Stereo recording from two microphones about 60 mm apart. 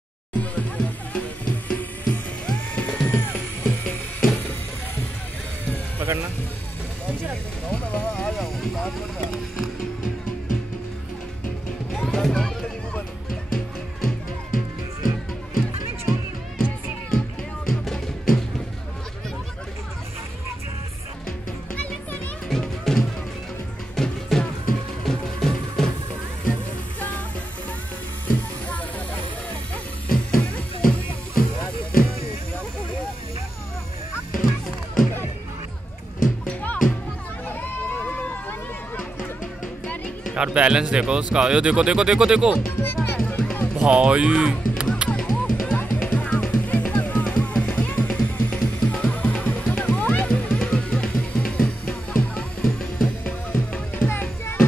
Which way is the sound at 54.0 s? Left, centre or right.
Left.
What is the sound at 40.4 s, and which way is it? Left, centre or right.
Speech, centre.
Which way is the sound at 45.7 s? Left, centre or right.
Left.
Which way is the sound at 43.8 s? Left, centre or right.
Centre.